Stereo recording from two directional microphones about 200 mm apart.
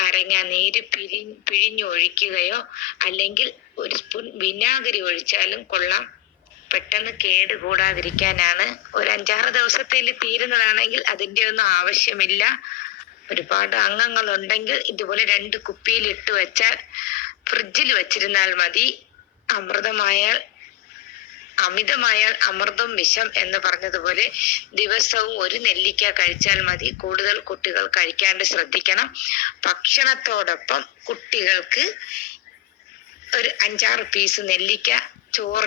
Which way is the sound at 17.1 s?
55° left (ahead or behind).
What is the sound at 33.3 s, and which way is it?
A woman's voice, 50° left (ahead or behind).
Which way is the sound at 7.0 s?
50° left (ahead or behind).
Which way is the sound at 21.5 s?
55° left (ahead or behind).